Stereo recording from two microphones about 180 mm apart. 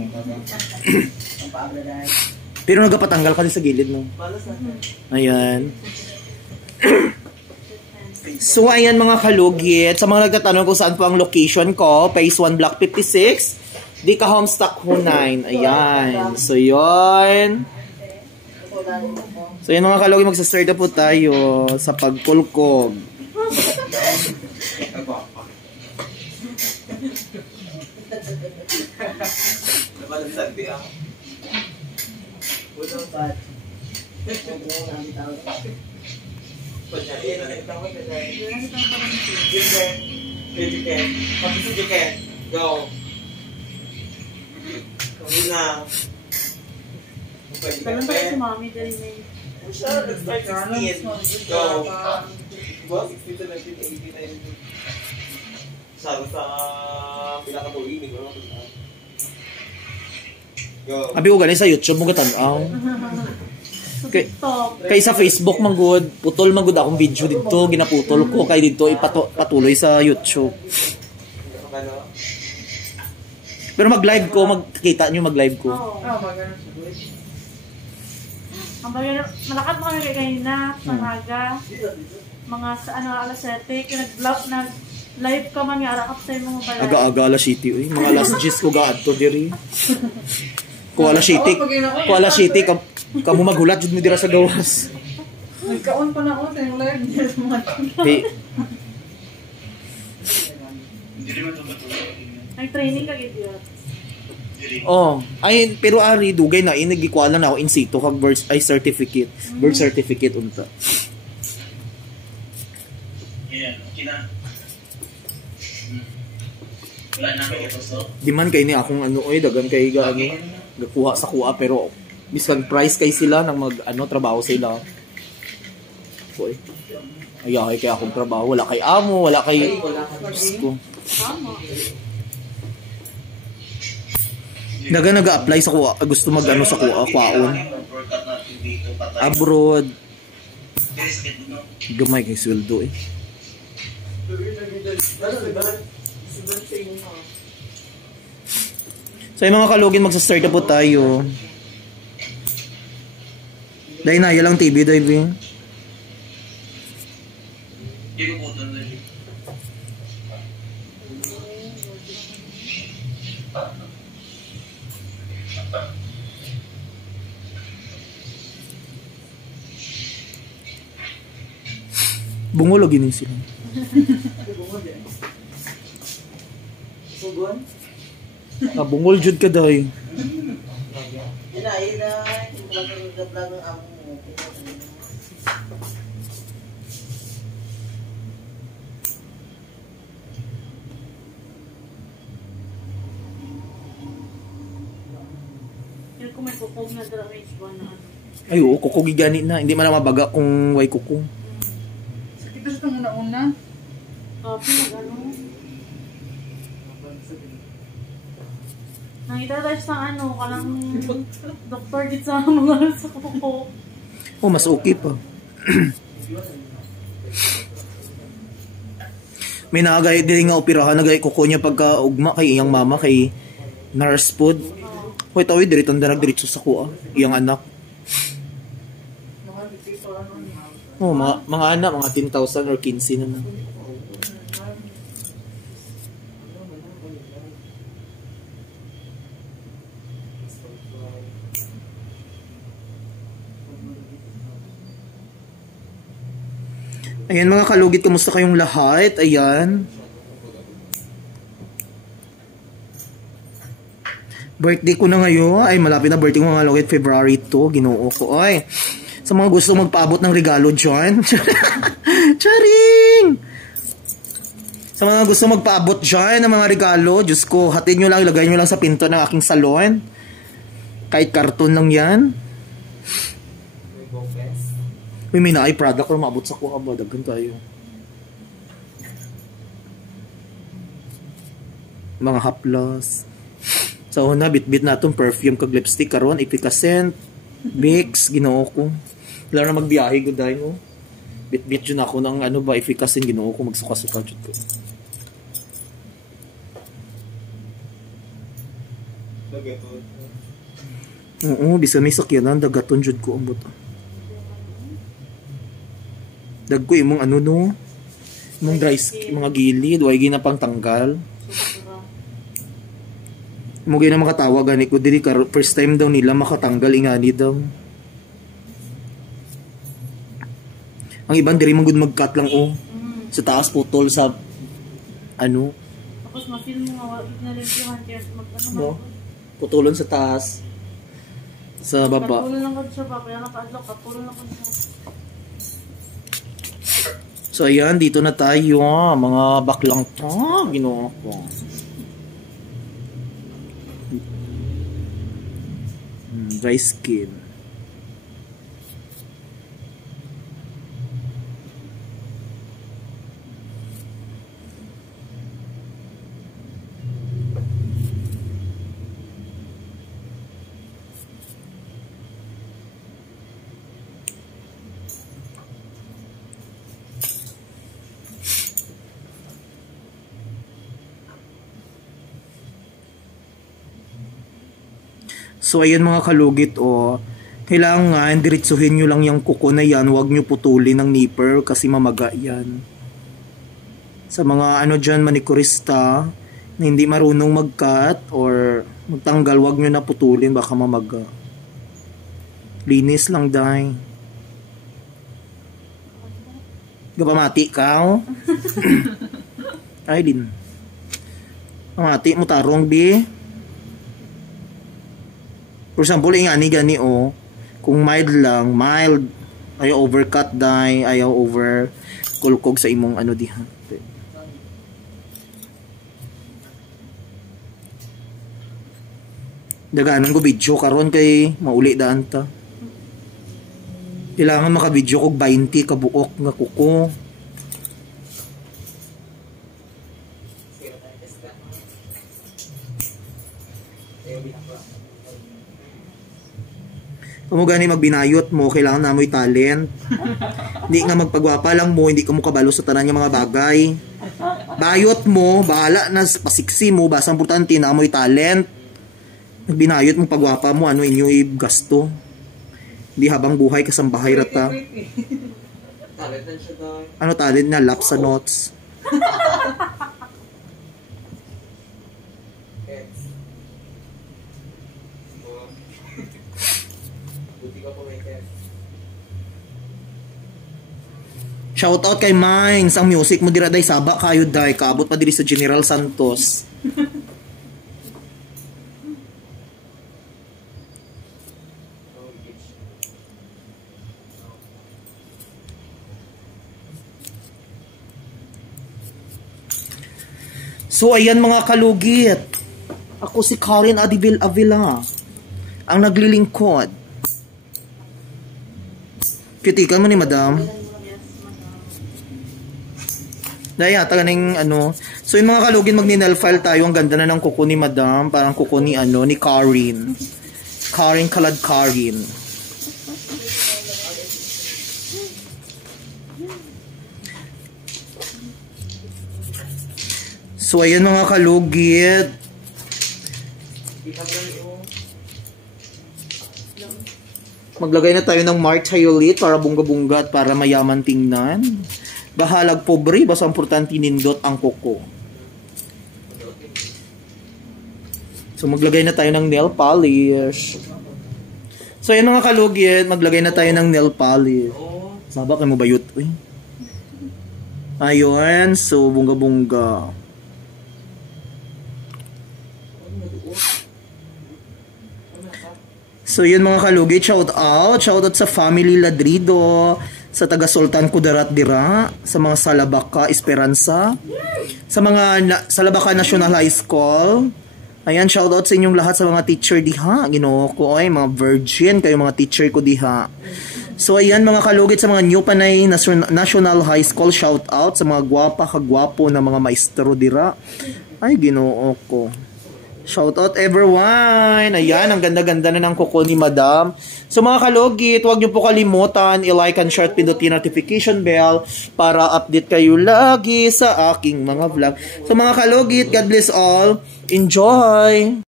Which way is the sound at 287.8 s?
60° left (ahead or behind).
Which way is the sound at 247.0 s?
70° left (ahead or behind).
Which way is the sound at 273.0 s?
60° left (ahead or behind).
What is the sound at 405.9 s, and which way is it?
Speech, 70° left (ahead or behind).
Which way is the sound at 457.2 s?
70° left (ahead or behind).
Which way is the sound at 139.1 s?
60° left (ahead or behind).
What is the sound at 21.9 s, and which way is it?
Speech, 60° left (ahead or behind).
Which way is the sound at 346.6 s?
70° left (ahead or behind).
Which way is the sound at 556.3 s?
70° left (ahead or behind).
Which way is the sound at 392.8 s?
70° left (ahead or behind).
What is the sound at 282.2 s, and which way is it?
Speech, 55° left (ahead or behind).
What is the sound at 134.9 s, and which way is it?
A man's voice, 60° left (ahead or behind).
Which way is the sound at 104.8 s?
30° left (ahead or behind).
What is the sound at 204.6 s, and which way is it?
Speech, 70° left (ahead or behind).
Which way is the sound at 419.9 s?
70° left (ahead or behind).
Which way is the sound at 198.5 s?
40° left (ahead or behind).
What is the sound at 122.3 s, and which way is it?
Speech, 30° left (ahead or behind).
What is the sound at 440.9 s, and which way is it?
A man's voice, 70° left (ahead or behind).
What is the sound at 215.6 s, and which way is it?
Speech, 60° left (ahead or behind).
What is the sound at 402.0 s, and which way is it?
Speech, 70° left (ahead or behind).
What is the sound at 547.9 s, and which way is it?
Speech, 70° left (ahead or behind).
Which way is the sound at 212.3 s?
10° left (ahead or behind).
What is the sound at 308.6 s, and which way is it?
Speech, 45° left (ahead or behind).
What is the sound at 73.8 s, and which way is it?
Speech, 50° left (ahead or behind).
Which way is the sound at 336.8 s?
45° left (ahead or behind).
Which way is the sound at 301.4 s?
70° left (ahead or behind).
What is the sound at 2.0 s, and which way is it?
Speech, 60° left (ahead or behind).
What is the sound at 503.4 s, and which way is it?
Speech, 55° left (ahead or behind).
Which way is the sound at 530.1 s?
45° left (ahead or behind).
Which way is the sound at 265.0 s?
55° left (ahead or behind).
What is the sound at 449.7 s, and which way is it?
A man's voice, 70° left (ahead or behind).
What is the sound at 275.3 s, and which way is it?
Speech, 55° left (ahead or behind).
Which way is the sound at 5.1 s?
55° left (ahead or behind).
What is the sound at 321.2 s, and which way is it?
Speech, 60° left (ahead or behind).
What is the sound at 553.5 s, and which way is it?
Speech, 70° left (ahead or behind).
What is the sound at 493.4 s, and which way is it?
A man's voice, 30° left (ahead or behind).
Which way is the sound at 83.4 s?
10° left (ahead or behind).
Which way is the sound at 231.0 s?
35° left (ahead or behind).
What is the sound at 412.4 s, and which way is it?
A man's voice, 60° left (ahead or behind).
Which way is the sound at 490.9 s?
45° left (ahead or behind).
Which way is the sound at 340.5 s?
45° left (ahead or behind).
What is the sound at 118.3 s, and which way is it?
A man's voice, 55° left (ahead or behind).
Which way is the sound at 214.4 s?
55° left (ahead or behind).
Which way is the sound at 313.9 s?
60° left (ahead or behind).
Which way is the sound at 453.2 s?
70° left (ahead or behind).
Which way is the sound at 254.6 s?
65° left (ahead or behind).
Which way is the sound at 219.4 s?
60° left (ahead or behind).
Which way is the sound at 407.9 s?
70° left (ahead or behind).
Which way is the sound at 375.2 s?
70° left (ahead or behind).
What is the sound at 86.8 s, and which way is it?
Speech, 50° left (ahead or behind).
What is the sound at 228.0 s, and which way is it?
Snort, 50° left (ahead or behind).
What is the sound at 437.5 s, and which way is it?
A man's voice, 70° left (ahead or behind).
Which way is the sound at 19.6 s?
40° left (ahead or behind).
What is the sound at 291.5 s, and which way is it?
Speech, 45° left (ahead or behind).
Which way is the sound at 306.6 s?
70° left (ahead or behind).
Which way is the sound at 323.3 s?
45° left (ahead or behind).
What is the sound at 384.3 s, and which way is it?
Speech, 70° left (ahead or behind).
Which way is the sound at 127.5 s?
30° left (ahead or behind).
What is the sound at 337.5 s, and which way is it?
Speech, 60° left (ahead or behind).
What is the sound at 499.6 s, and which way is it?
Speech, 70° left (ahead or behind).